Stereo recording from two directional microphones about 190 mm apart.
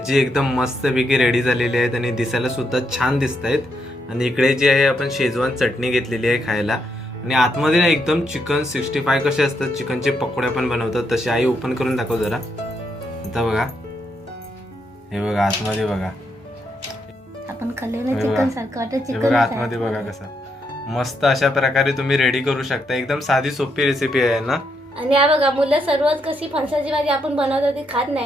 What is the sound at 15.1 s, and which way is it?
Speech, 5° right (ahead or behind).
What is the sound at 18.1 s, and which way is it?
Speech, centre (ahead or behind).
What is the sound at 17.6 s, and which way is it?
A woman's voice, 10° right (ahead or behind).